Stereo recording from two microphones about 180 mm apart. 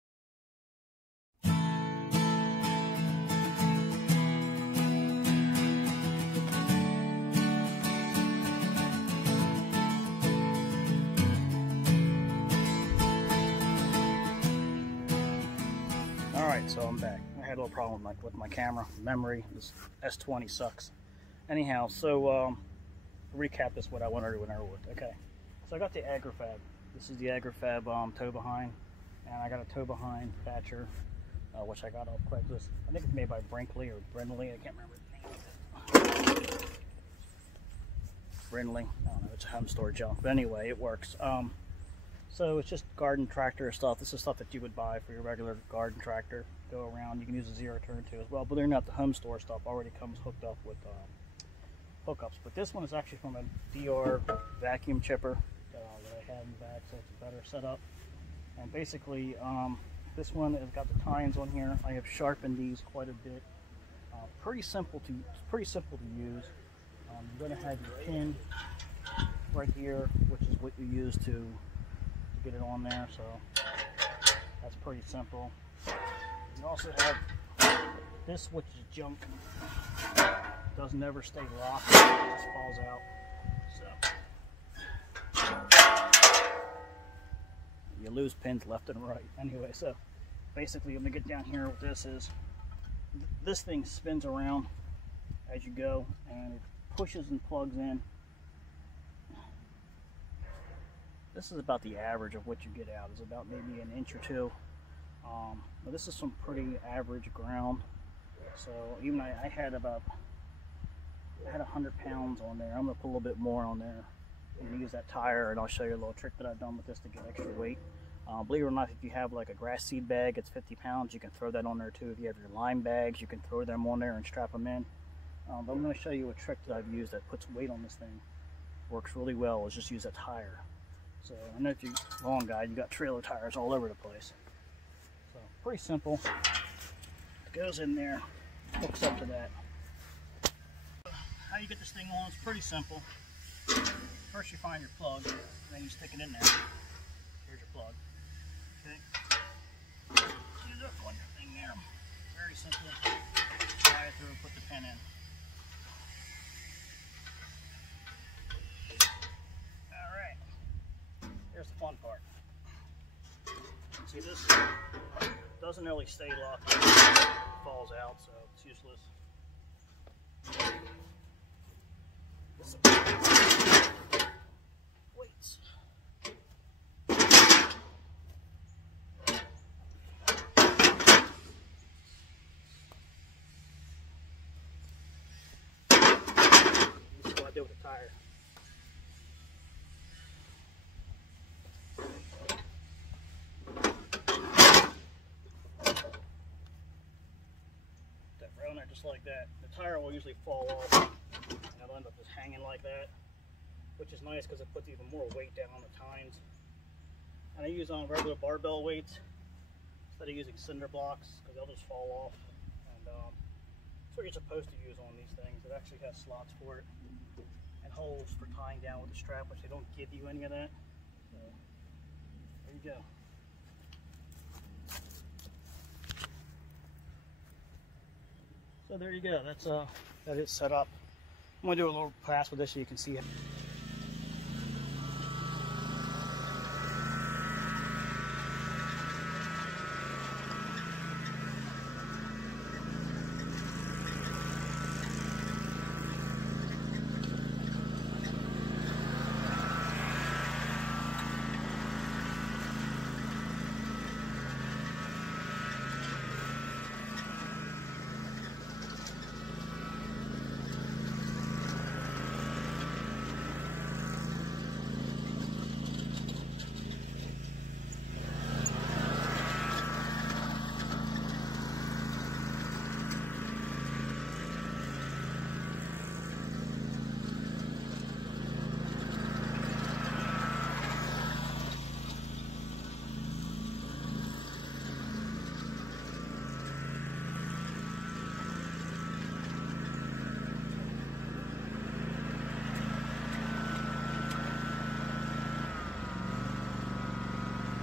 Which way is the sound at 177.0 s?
15° left (ahead or behind).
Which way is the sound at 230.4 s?
25° left (ahead or behind).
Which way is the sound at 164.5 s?
15° left (ahead or behind).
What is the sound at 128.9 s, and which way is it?
Speech, 10° left (ahead or behind).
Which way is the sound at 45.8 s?
5° left (ahead or behind).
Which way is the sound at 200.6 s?
15° left (ahead or behind).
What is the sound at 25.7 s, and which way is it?
Speech, 10° left (ahead or behind).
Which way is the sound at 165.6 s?
Centre (ahead or behind).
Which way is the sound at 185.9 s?
15° left (ahead or behind).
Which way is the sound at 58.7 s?
10° left (ahead or behind).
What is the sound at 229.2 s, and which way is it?
Speech, 35° left (ahead or behind).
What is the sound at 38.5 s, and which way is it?
Speech, centre (ahead or behind).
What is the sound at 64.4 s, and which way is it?
Speech, 15° left (ahead or behind).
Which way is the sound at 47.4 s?
15° left (ahead or behind).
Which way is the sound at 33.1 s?
5° left (ahead or behind).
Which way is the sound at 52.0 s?
10° left (ahead or behind).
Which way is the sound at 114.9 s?
5° left (ahead or behind).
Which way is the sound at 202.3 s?
5° right (ahead or behind).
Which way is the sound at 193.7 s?
15° left (ahead or behind).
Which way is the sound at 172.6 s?
15° left (ahead or behind).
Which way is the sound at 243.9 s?
10° left (ahead or behind).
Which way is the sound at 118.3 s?
Centre (ahead or behind).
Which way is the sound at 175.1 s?
30° left (ahead or behind).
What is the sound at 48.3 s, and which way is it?
Speech, centre (ahead or behind).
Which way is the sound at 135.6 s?
10° left (ahead or behind).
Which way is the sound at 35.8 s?
5° right (ahead or behind).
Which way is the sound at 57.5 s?
5° left (ahead or behind).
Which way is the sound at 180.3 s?
15° left (ahead or behind).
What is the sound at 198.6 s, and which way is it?
Speech, 5° right (ahead or behind).